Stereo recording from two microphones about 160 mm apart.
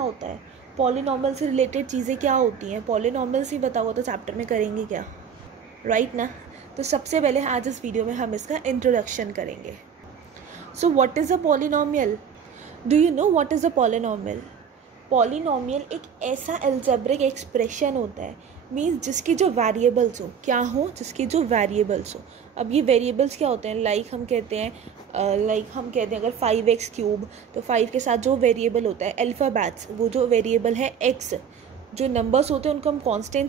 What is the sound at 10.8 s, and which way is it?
A woman's voice, 45° right (ahead or behind).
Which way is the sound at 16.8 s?
45° right (ahead or behind).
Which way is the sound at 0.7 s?
45° right (ahead or behind).